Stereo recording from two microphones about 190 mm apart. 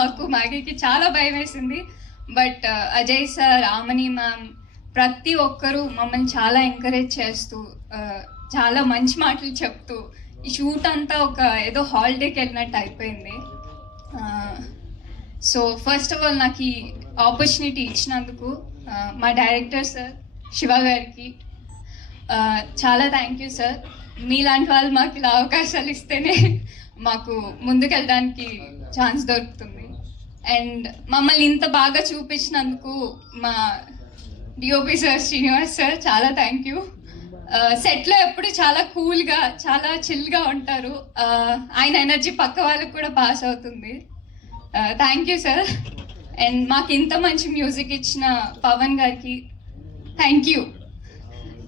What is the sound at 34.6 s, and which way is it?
A woman's voice, 45° left (ahead or behind).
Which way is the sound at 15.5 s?
45° left (ahead or behind).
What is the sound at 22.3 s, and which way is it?
A woman's voice, 45° left (ahead or behind).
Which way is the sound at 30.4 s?
45° left (ahead or behind).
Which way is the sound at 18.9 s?
45° left (ahead or behind).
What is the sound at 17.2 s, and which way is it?
A woman's voice, 45° left (ahead or behind).